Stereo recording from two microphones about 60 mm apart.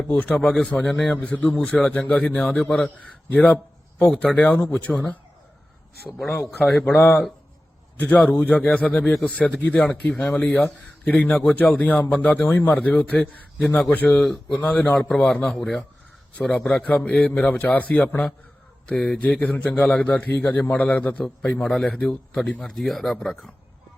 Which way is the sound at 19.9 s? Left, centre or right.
Centre.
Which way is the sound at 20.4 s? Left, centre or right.
Left.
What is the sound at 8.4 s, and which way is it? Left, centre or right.
A man's voice, left.